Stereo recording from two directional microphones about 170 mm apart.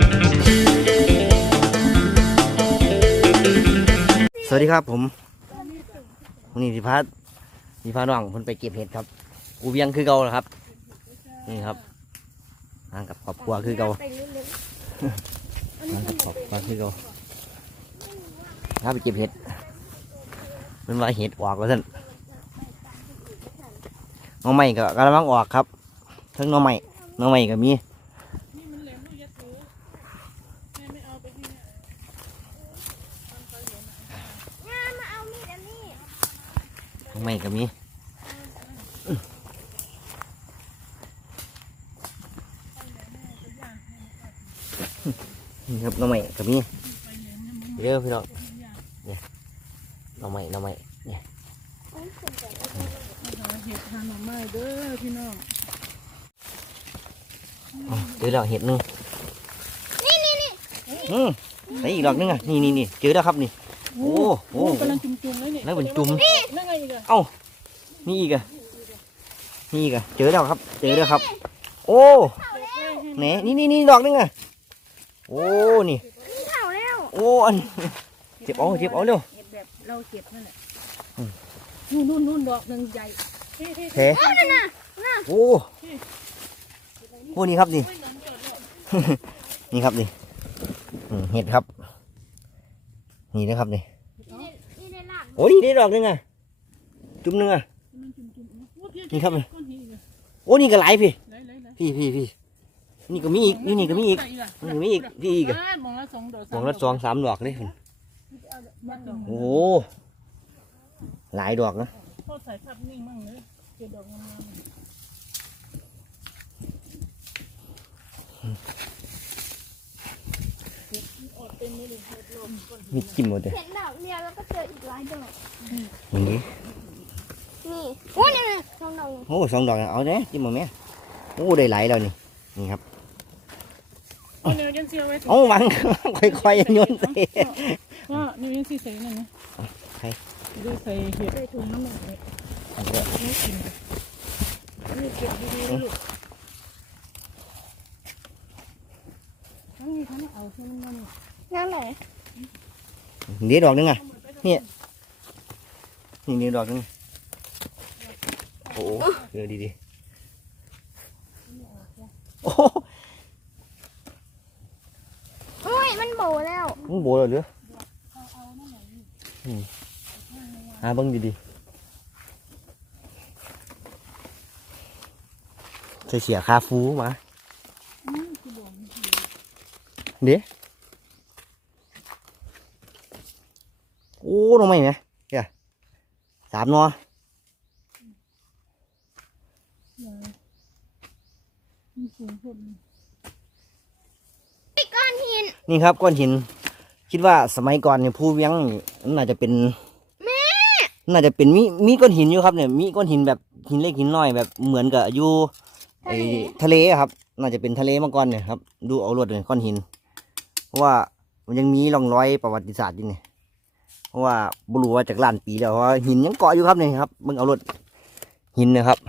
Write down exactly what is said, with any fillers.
สวัสดีครับผมนี่พิพัฒน์พิพัฒน์น้องเพิ่นไปเก็บเห็ดครับกูเวียงคือเก่าแล้วครับนี่ครับทางกับครอบครัวคือเก่าทางกับครอบครัวคือเก่าถ้าไปเก็บเห็ดเป็นว่าเห็ดออกแล้วท่านน้องใหม่ก็กำลังออกครับทั้งน้องใหม่น้องใหม่ก็มีน้องใหม่ก็มีครับน้องใหม่ก็มีเยอะพี่น้องเนี่ยน้องใหม่น้องใหม่เนี่ยเห็ดทานน้องใหม่เด้อพี่น้องเจอแล้วเห็ดนึงนี่นี่นี่อืมไอ้อีกดอกนึงอ่ะนี่นี่นี่เจอแล้วครับนี่โอ้โหกำลังจุ่มจุ่มเลยนี่แล้วเป็นจุ่มเอ้านี่อีกอ่ะนี่อีกอ่ะเจอแล้วครับเจอแล้วครับโอ้ไหนนี่นี่นี่ดอกนึงอ่ะโอ้นี่โอ้อันเจ็บเอาเจ็บเอาเร็วแบบเราเก็บนั่นแหละนู่นนู่นนู่นดอกหนึ่งใหญ่เฮ้โอ้โหนี่ครับนี่นี่ครับนี่เห็ดครับนี่นะครับนี่โอ้นี่ได้ดอกนึงอ่ะจุ่มนึงอ่ะนี่ครับนี่โอ้นี่ก็ไหลพี่พี่พี่พี่นี่ก็มีอีกนี่นี่ก็มีอีกนี่มีอีกพี่อีกมองละสองดอกมองละสองสามดอกนี่โอ้หลายดอกนะพ่อใส่ทับนิ่งมั่งเลยเก็บดอกงามมีจิ้มหมดเลยเห็นดอกเดียวแล้วก็เจออีกหลายดอกนี่นี่โอ้นี่สองดอกโอ้สองดอกเอาเนี่ยจิ้มหมดไหมโอ้ได้หลายแล้วนี่นี่ครับโอ้มันค่อยๆโยนใส่ก็นี่ยังสีใส่นั่นนะใครด้วยใส่เห็ดได้ถุงน้ำมันเลยไม่กินนี่เก็บดีๆลูกทั้งนี้ทั้งนี้เอาใช่ไหมมันนั่นไหนเดี๋ยวดอกนึงอ่ะเนี่ยนี่นี่ดอกนึงโอ้เดี๋ยวดีๆโอ้โอ้ยมันโบแล้วมันโบแล้วเหรอหาเบิ้งดีๆจะเสียคาฟูมาเดี๋ยวโอ้น้องใหม่ไหมเดี๋ยวสามนอก้อนหินนี่ครับก้อนหินคิดว่าสมัยก่อนเนี่ยภูเวียงน่าจะเป็นน่าจะเป็นมีมีก้อนหินอยู่ครับเนี่ยมีก้อนหินแบบหินเล็กหินน้อยแบบเหมือนกับอยู่ไอ้ทะเลครับน่าจะเป็นทะเลมาก่อนเนี่ยครับดูเอารวดเลยก้อนหินเพราะว่ามันยังมีร่องรอยประวัติศาสตร์อยู่เนี่ยเพราะว่าบุรุษว่าจากล้านปีแล้วเพราะหินยังเกาะอยู่ครับเนี่ยครับมึงเอารวดหินนะครับ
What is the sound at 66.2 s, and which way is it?
Speech, 40° right (ahead or behind).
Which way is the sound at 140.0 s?
35° left (ahead or behind).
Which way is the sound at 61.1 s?
Centre (ahead or behind).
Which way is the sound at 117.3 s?
65° right (ahead or behind).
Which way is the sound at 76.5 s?
85° left.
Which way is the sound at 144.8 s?
55° left (ahead or behind).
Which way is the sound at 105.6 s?
65° right (ahead or behind).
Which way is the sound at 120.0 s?
60° right (ahead or behind).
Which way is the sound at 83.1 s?
20° left (ahead or behind).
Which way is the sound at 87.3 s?
20° left (ahead or behind).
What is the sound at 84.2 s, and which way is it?
A child's voice, 80° left.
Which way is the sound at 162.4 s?
10° left (ahead or behind).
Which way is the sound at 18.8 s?
20° right (ahead or behind).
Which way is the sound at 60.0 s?
55° right (ahead or behind).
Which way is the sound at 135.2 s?
20° left (ahead or behind).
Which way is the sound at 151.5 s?
25° right (ahead or behind).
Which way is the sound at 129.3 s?
40° left (ahead or behind).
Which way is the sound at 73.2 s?
20° left (ahead or behind).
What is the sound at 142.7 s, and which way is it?
Speech, 30° left (ahead or behind).